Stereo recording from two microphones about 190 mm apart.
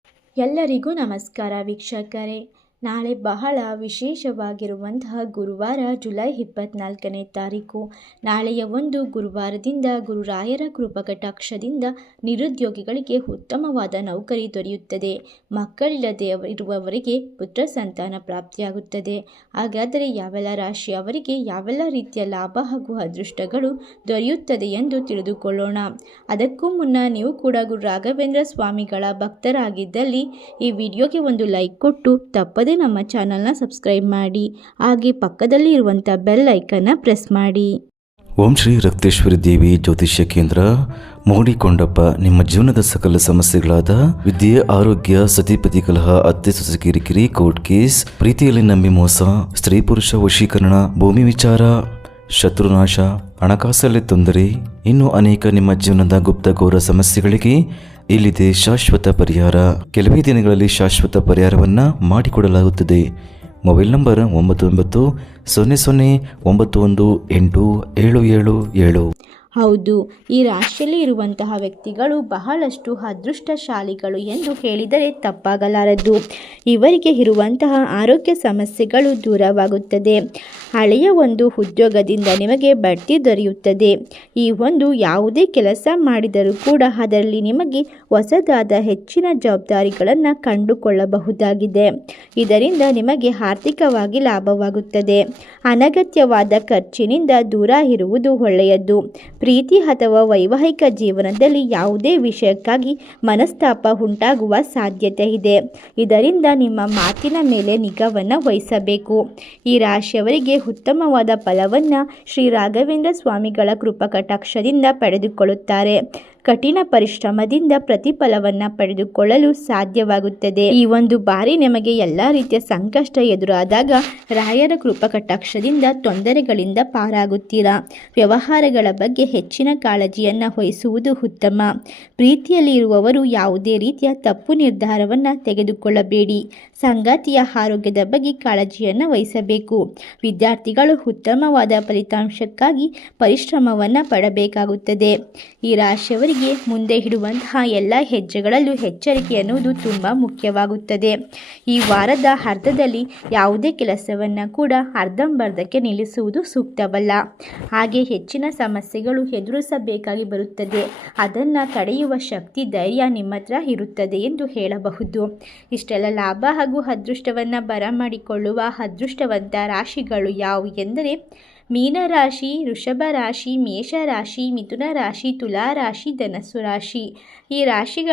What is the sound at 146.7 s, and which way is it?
A woman's voice, 5° left (ahead or behind).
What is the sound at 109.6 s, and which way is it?
A woman's voice, centre (ahead or behind).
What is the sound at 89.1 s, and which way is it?
A woman's voice, 10° right (ahead or behind).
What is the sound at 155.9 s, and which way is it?
A woman's voice, 5° right (ahead or behind).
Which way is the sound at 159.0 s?
10° right (ahead or behind).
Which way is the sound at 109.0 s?
10° left (ahead or behind).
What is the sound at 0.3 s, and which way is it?
A woman's voice, 10° right (ahead or behind).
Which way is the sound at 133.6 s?
15° left (ahead or behind).